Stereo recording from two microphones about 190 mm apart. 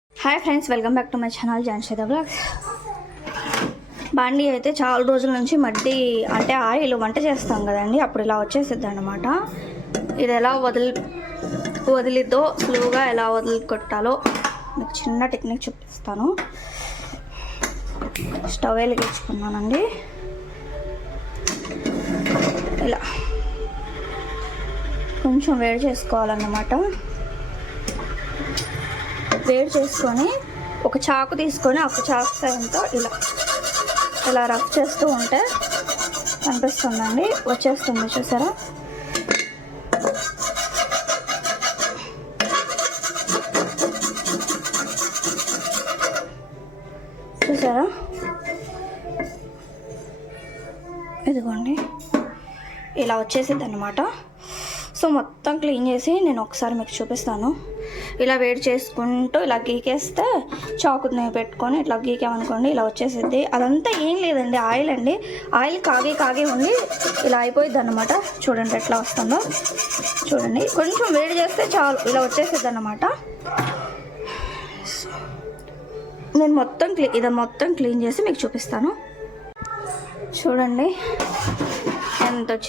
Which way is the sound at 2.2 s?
15° left (ahead or behind).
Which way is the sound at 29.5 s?
25° right (ahead or behind).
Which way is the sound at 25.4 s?
5° right (ahead or behind).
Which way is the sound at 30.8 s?
Centre (ahead or behind).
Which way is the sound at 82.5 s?
Centre (ahead or behind).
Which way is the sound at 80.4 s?
15° left (ahead or behind).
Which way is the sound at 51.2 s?
5° right (ahead or behind).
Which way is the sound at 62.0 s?
Centre (ahead or behind).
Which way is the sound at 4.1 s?
Centre (ahead or behind).